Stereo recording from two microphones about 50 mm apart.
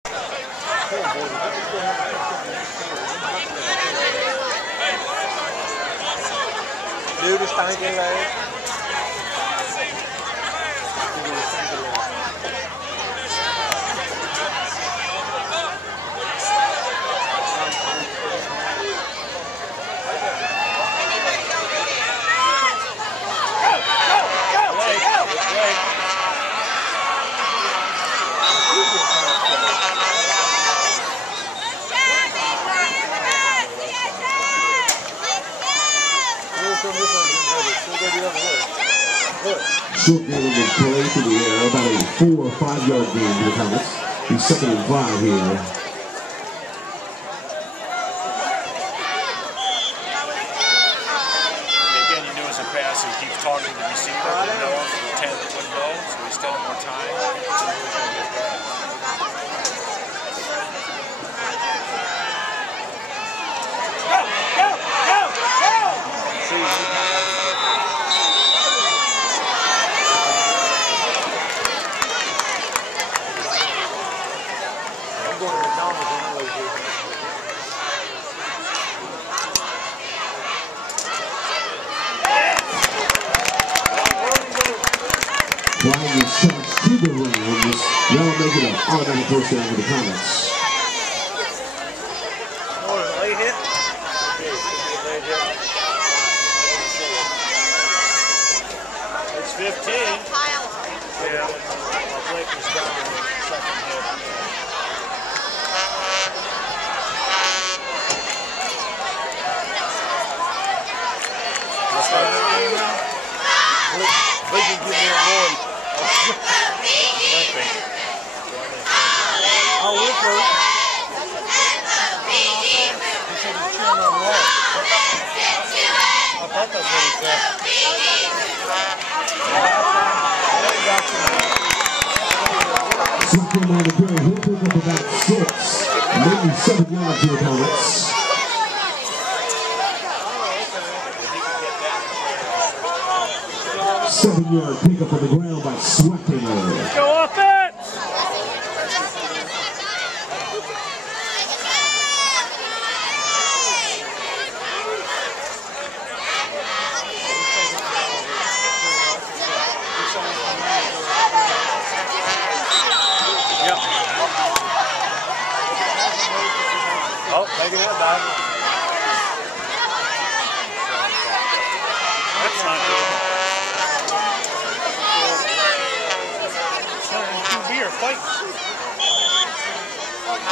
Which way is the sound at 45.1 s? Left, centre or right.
Centre.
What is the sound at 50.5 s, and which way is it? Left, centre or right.
Run, centre.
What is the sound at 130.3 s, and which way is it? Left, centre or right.
Run, centre.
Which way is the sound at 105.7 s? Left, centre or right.
Centre.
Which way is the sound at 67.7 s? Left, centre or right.
Centre.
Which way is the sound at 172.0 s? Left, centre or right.
Centre.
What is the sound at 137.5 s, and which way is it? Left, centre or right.
Crowd, centre.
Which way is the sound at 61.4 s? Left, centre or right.
Centre.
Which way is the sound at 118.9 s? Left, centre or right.
Centre.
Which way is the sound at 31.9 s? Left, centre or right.
Centre.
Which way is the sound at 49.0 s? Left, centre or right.
Centre.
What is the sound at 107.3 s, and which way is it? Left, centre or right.
Insect, centre.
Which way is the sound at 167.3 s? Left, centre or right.
Right.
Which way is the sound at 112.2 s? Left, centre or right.
Left.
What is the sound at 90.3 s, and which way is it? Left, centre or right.
Crowd, centre.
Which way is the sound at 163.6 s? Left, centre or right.
Centre.